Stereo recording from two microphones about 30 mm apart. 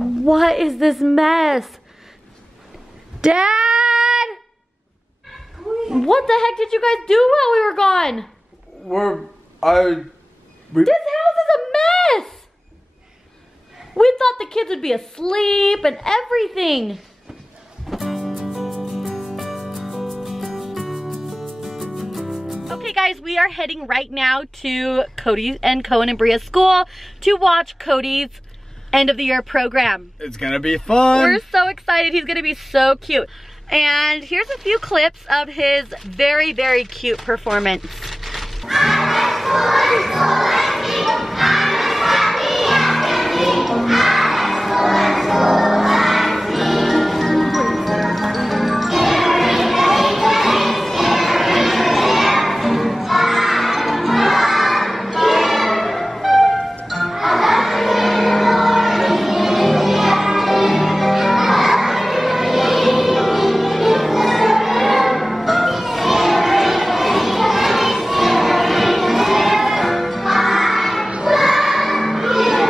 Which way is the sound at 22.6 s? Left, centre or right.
Centre.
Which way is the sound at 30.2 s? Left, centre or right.
Centre.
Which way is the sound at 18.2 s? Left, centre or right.
Centre.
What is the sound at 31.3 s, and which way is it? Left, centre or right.
Speech, centre.